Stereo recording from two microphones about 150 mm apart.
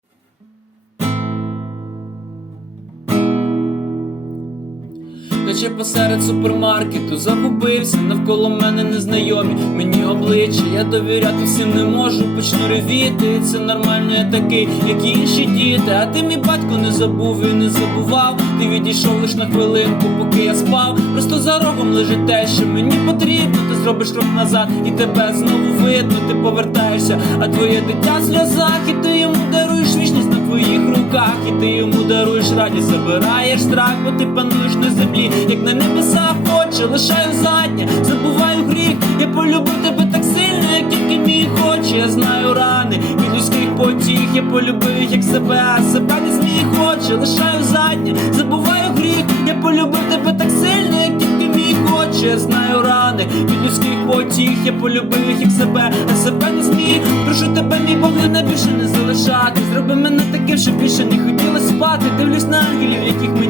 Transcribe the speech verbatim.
Наче посеред супермаркету загубився, навколо мене незнайомі мені обличчя. Я довіряти всім не можу, почну ревіти. Це нормально, я такий, як і інші діти. А ти, мій батько, не забув і не забував. Ти відійшов лиш на хвилинку, поки я спав. Просто за рогом лежить те, що мені потрібно. Ти зробиш крок назад і тебе знову видно. Ти повертаєшся, а твоє дитя в сльозах. І ти йому даруєш вічність на твоїх руках. І ти йому даруєш радість, забираєш страх. Бо ти пануєш на землі, як на небесах. Хоче, лишаю заднє, забуваю гріх. Я полюбив тебе так сильно, як тільки мій хоче. Я знаю рани від людських потіх. Я полюбив їх як себе, а себе не зміг. Хоче, лишаю заднє, забуваю гріх. Я полюбив тебе так сильно, як тільки мій хоче. Я знаю рани від людських потіх. Я полюбив їх як себе, а себе не зміг. Прошу тебе, мій Бог, мене більше не залишати. Зроби мене таким, щоб більше не хотілося спати. Дивлюсь на ангелів, яких мені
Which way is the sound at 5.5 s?
35° left (ahead or behind).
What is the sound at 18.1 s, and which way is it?
Music, 30° left (ahead or behind).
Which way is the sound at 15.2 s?
35° left (ahead or behind).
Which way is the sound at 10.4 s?
30° left (ahead or behind).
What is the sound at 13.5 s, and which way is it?
Music, 35° left (ahead or behind).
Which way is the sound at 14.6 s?
15° right (ahead or behind).